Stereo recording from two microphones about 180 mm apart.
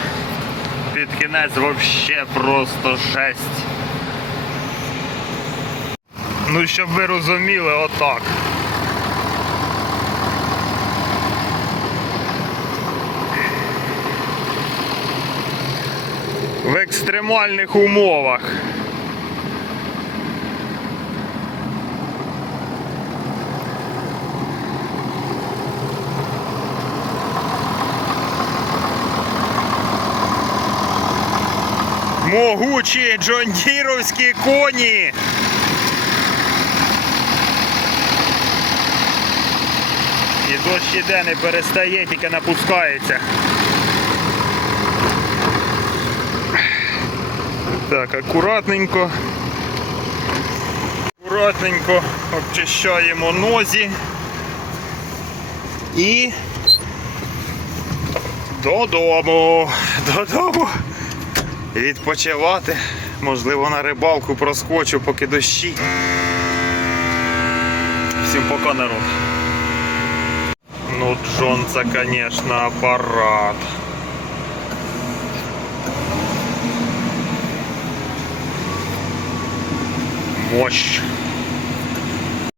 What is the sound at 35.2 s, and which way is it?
Vehicle, 90° right.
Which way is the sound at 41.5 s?
10° right (ahead or behind).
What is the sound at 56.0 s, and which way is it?
Speech, 35° right (ahead or behind).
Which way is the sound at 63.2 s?
10° right (ahead or behind).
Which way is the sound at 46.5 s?
15° right (ahead or behind).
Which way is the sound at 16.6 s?
20° right (ahead or behind).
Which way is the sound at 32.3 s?
10° right (ahead or behind).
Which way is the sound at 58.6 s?
25° right (ahead or behind).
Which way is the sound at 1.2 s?
10° right (ahead or behind).